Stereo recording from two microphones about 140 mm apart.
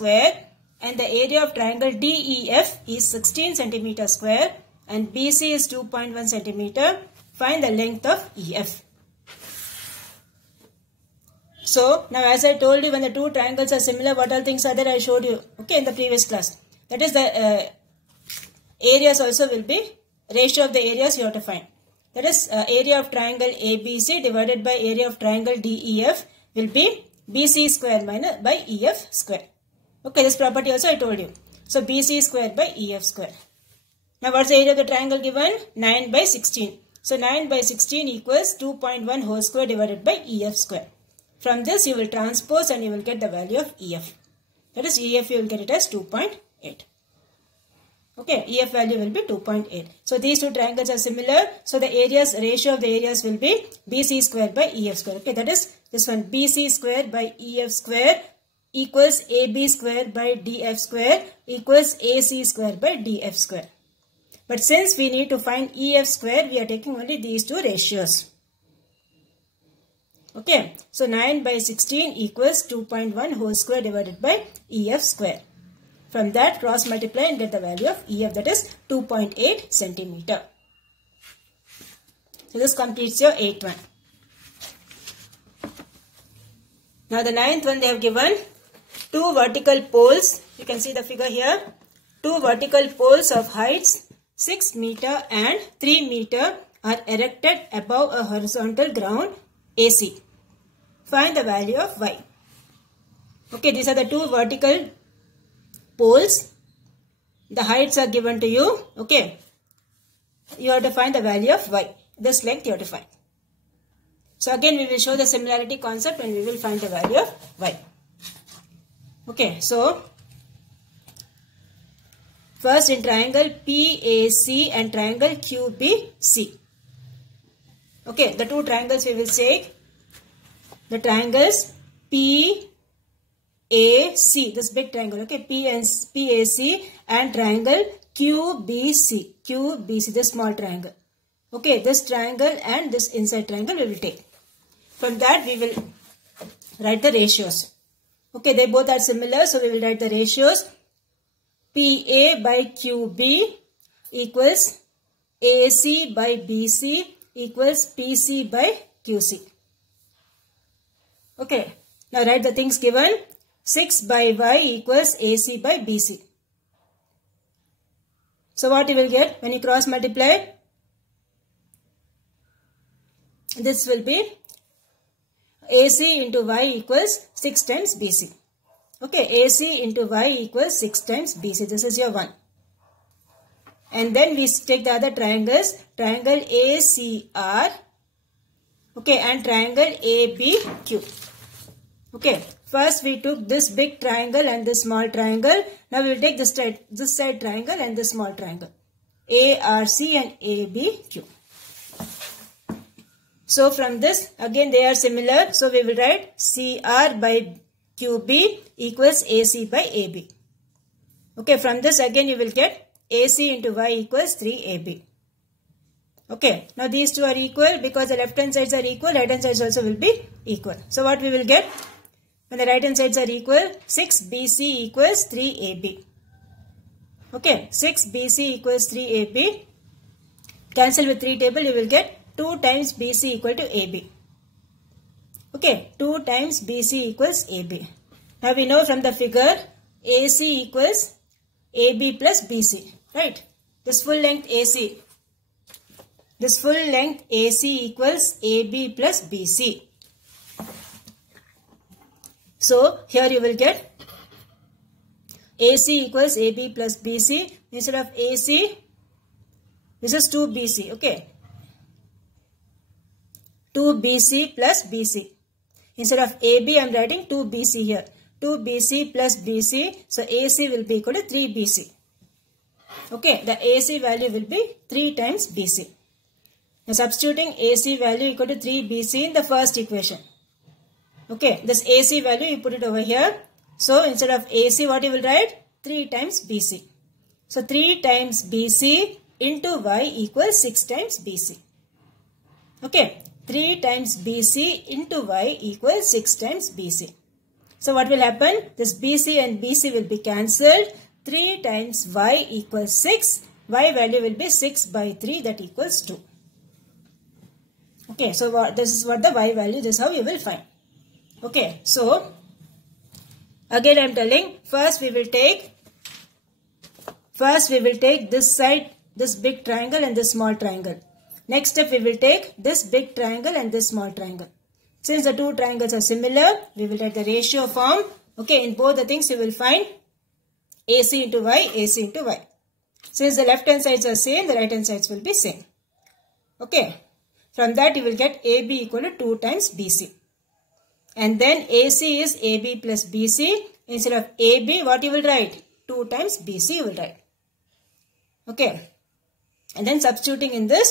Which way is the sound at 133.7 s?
25° left (ahead or behind).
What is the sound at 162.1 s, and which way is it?
A woman's voice, 25° left (ahead or behind).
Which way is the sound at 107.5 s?
25° left (ahead or behind).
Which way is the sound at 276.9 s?
25° left (ahead or behind).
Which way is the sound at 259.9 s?
20° left (ahead or behind).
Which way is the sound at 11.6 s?
30° left (ahead or behind).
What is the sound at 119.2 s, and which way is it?
A woman's voice, 30° left (ahead or behind).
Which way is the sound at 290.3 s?
25° left (ahead or behind).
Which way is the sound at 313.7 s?
15° left (ahead or behind).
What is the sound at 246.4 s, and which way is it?
A woman's voice, 20° left (ahead or behind).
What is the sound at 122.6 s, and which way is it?
A woman's voice, 25° left (ahead or behind).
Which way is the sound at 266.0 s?
20° left (ahead or behind).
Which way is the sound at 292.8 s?
25° left (ahead or behind).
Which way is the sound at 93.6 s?
20° left (ahead or behind).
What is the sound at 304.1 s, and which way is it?
A woman's voice, 25° left (ahead or behind).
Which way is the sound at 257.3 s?
20° left (ahead or behind).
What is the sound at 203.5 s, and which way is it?
A woman's voice, 25° left (ahead or behind).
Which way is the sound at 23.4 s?
30° left (ahead or behind).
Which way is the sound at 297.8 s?
25° left (ahead or behind).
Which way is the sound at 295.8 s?
20° left (ahead or behind).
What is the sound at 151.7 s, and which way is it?
A woman's voice, 20° left (ahead or behind).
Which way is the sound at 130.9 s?
25° left (ahead or behind).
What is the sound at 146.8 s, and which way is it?
A woman's voice, 25° left (ahead or behind).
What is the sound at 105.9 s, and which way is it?
Speech, 25° left (ahead or behind).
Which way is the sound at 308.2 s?
25° left (ahead or behind).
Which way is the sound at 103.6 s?
30° left (ahead or behind).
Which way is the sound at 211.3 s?
20° left (ahead or behind).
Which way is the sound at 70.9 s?
25° left (ahead or behind).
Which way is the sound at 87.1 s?
20° left (ahead or behind).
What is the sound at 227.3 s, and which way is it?
A woman's voice, 25° left (ahead or behind).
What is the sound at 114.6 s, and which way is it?
Speech, 30° left (ahead or behind).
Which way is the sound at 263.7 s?
20° left (ahead or behind).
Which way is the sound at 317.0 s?
20° left (ahead or behind).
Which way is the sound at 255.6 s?
25° left (ahead or behind).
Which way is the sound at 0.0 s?
25° left (ahead or behind).